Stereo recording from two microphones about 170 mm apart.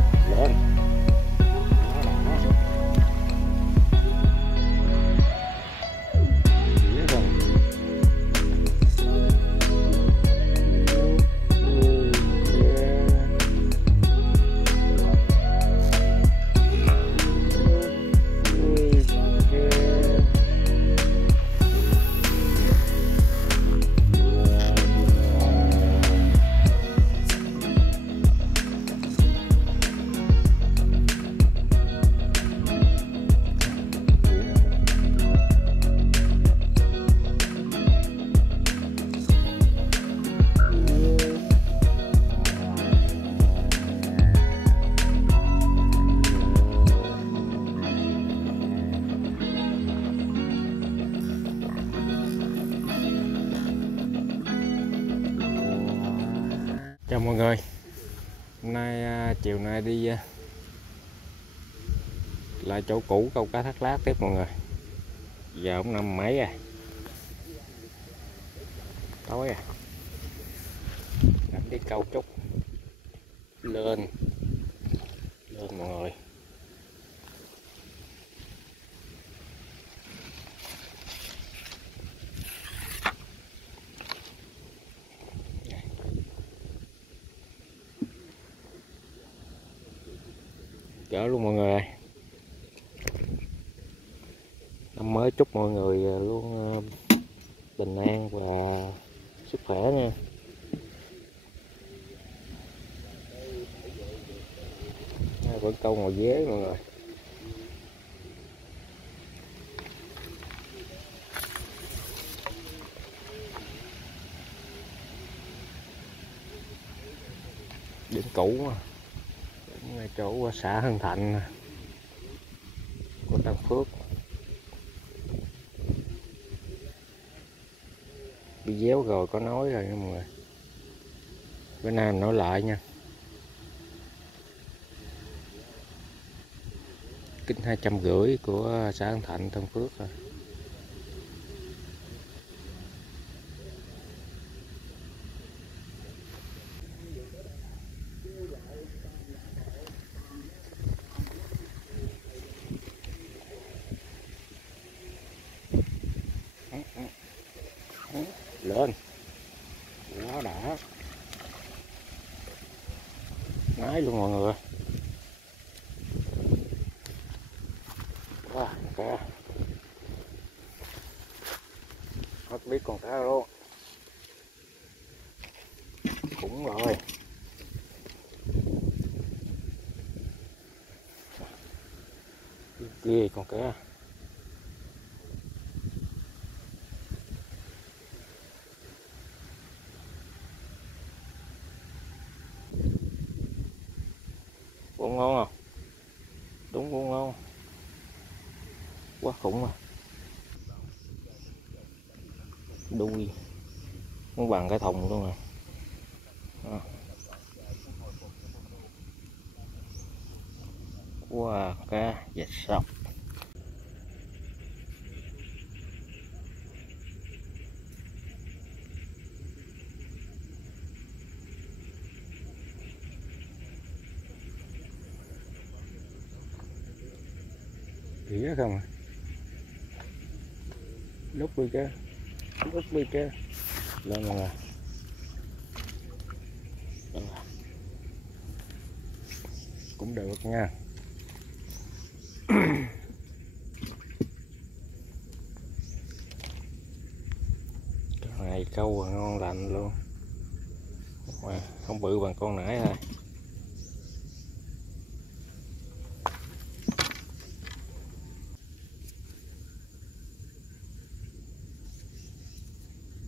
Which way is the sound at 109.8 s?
15° left (ahead or behind).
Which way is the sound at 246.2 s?
45° right (ahead or behind).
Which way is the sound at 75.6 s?
Centre (ahead or behind).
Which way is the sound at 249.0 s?
10° left (ahead or behind).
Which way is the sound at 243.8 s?
45° left (ahead or behind).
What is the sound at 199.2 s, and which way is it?
Speech, 15° left (ahead or behind).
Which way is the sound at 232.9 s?
5° right (ahead or behind).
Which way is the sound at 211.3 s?
10° right (ahead or behind).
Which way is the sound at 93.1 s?
55° left (ahead or behind).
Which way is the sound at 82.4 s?
Centre (ahead or behind).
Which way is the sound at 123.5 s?
5° left (ahead or behind).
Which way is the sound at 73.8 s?
5° right (ahead or behind).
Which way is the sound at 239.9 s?
5° right (ahead or behind).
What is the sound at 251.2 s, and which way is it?
Speech, 5° right (ahead or behind).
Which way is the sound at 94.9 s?
10° left (ahead or behind).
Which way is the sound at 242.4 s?
10° left (ahead or behind).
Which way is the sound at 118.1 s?
5° left (ahead or behind).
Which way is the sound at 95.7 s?
25° left (ahead or behind).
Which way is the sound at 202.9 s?
5° right (ahead or behind).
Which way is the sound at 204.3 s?
5° right (ahead or behind).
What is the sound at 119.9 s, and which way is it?
Speech, 5° left (ahead or behind).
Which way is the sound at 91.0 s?
Centre (ahead or behind).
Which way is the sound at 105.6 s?
25° left (ahead or behind).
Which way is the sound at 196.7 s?
10° right (ahead or behind).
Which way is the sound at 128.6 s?
5° right (ahead or behind).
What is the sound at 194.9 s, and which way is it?
Speech, 10° right (ahead or behind).